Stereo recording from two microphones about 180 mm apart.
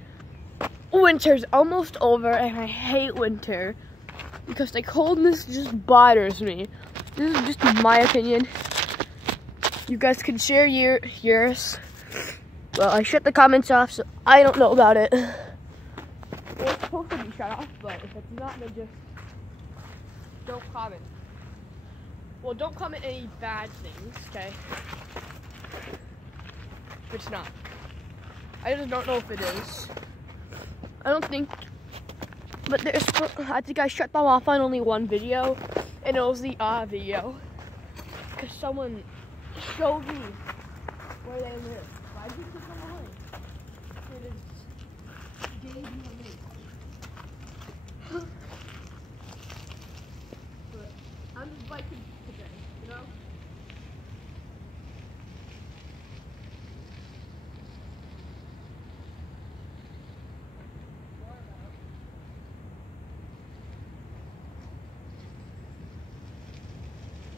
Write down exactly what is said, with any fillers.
Winter's almost over and I hate winter because the coldness just bothers me. This is just my opinion. You guys can share your yours. Well, I shut the comments off, so I don't know about it. It's supposed to be shut off, but if it's not, then just don't comment. Well, don't comment any bad things, okay? If it's not. I just don't know if it is. I don't think, but there's, I think I shut them off on only one video, and it was the ah uh, video. Because someone showed me where they live. Why did you click on the link? It is gave you a link. But I'm just biking today, you know?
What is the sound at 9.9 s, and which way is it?
Speech, 15° left (ahead or behind).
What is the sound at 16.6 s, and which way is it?
Speech, centre (ahead or behind).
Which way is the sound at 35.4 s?
15° right (ahead or behind).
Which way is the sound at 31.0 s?
5° right (ahead or behind).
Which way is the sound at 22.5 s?
5° right (ahead or behind).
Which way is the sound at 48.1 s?
Centre (ahead or behind).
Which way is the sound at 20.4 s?
10° right (ahead or behind).